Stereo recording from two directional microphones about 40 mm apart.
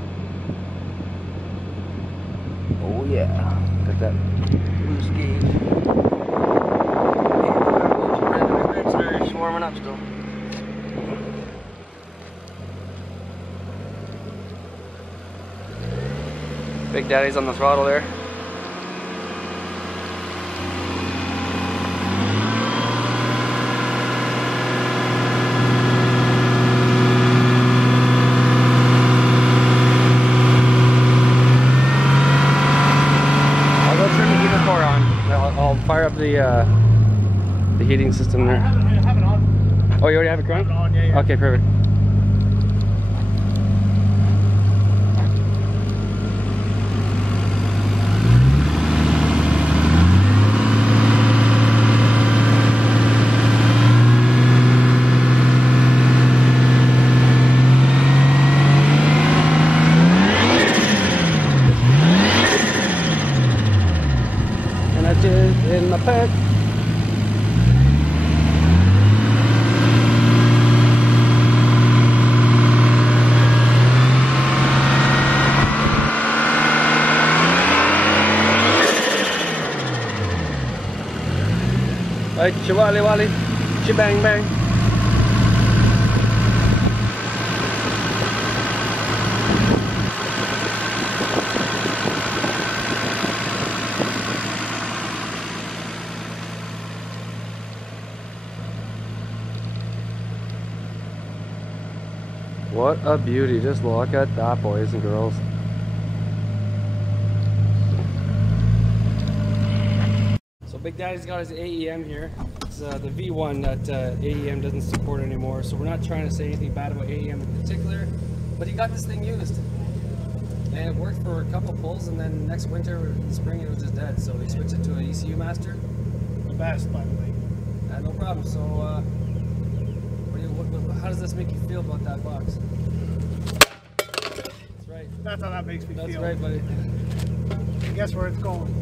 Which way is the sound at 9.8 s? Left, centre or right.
Centre.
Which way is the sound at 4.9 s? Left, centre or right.
Right.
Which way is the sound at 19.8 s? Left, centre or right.
Centre.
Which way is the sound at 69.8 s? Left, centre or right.
Centre.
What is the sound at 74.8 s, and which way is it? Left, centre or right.
Vehicle, left.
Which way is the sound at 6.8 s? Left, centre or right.
Left.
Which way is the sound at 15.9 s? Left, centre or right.
Left.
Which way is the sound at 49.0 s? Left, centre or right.
Centre.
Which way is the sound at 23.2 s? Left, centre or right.
Centre.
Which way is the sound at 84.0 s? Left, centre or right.
Left.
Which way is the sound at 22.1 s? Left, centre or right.
Right.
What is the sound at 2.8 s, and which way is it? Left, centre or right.
Speech, centre.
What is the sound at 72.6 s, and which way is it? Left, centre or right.
Vehicle, right.